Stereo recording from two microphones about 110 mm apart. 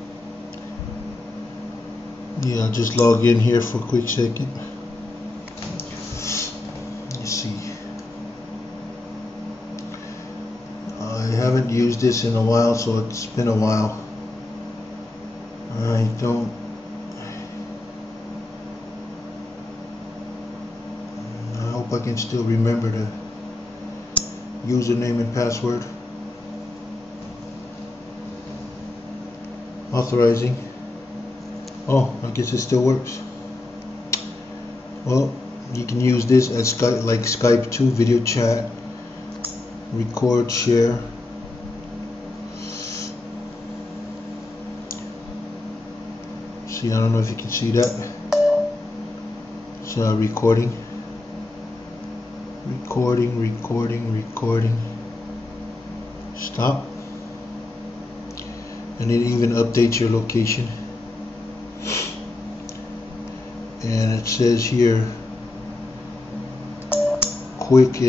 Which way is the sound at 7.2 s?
30° left (ahead or behind).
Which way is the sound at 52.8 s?
25° left (ahead or behind).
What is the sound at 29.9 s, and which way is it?
Speech, 25° left (ahead or behind).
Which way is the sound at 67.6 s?
25° left (ahead or behind).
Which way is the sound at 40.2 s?
30° left (ahead or behind).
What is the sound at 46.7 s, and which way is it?
Speech, 25° left (ahead or behind).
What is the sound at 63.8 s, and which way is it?
Speech, 25° left (ahead or behind).